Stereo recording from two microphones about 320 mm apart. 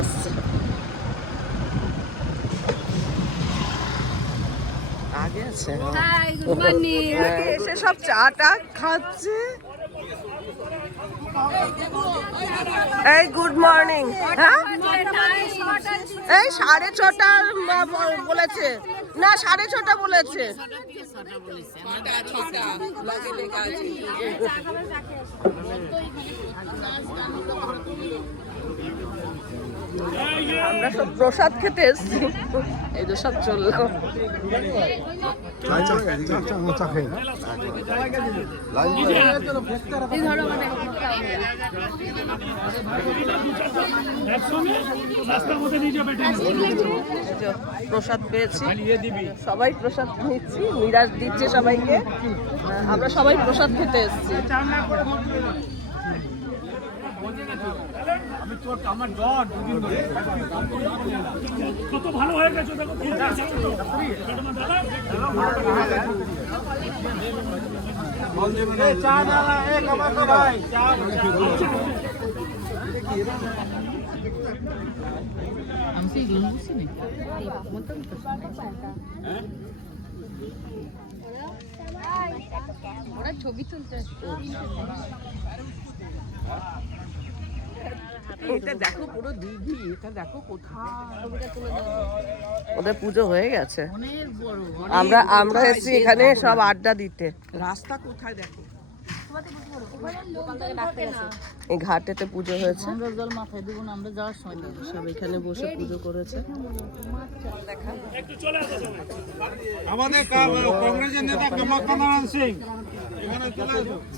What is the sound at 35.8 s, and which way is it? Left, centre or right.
Speech, centre.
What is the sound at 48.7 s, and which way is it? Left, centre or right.
Speech, right.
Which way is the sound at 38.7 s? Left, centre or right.
Centre.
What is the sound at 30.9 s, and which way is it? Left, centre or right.
Speech, centre.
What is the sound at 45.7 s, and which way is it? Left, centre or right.
Speech, centre.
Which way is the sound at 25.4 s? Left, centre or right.
Centre.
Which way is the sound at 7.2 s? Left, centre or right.
Centre.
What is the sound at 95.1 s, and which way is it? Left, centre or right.
Speech, centre.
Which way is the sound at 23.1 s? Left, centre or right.
Right.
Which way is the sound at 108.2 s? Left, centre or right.
Right.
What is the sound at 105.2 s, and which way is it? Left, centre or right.
Speech, left.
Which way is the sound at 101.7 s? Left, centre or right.
Centre.